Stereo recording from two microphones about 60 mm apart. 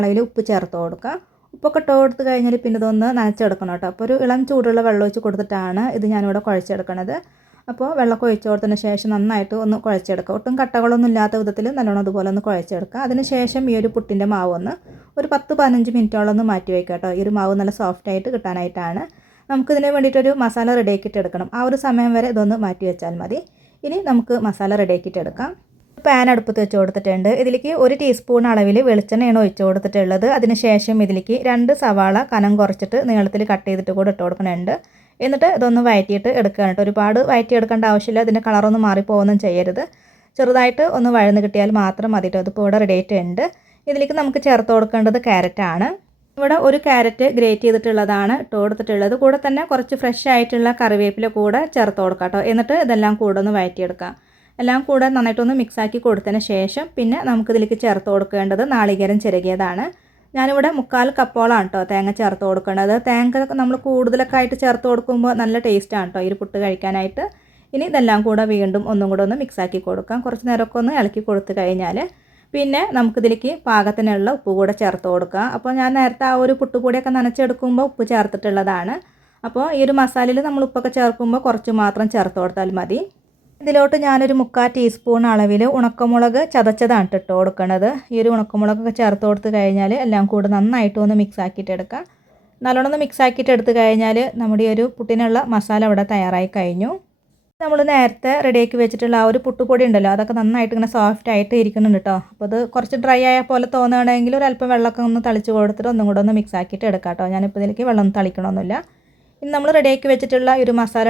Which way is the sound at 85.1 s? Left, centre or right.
Right.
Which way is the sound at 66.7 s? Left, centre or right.
Right.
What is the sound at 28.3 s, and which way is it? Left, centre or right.
Speech, centre.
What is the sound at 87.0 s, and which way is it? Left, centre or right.
A woman's voice, centre.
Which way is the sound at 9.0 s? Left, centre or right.
Right.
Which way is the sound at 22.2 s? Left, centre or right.
Right.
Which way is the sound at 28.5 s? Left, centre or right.
Right.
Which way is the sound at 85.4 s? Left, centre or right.
Right.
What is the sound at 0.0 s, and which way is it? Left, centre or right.
A woman's voice, right.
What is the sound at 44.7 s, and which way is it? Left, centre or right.
Speech, centre.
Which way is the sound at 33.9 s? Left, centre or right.
Centre.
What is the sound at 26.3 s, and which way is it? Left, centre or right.
Speech, right.